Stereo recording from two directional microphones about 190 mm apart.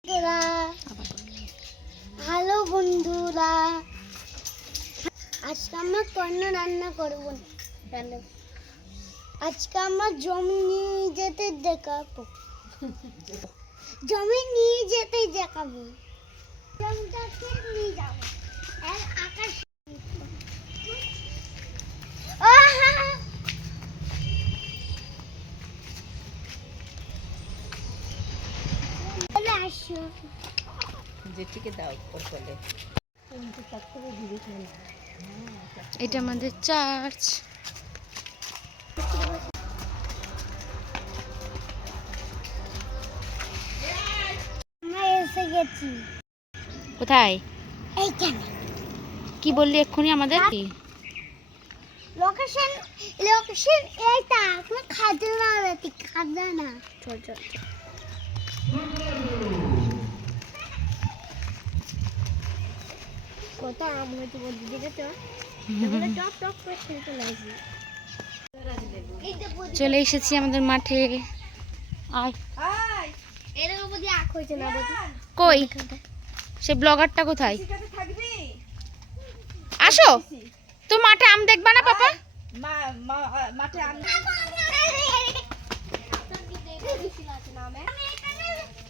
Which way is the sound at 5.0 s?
Centre (ahead or behind).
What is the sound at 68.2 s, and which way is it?
Insect, 25° right (ahead or behind).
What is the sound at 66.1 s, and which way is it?
Speech, 60° right (ahead or behind).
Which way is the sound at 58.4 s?
15° right (ahead or behind).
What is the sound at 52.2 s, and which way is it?
A child's voice, 25° right (ahead or behind).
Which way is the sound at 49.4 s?
5° right (ahead or behind).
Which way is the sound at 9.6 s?
25° right (ahead or behind).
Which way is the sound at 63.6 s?
35° right (ahead or behind).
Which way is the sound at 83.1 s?
45° right (ahead or behind).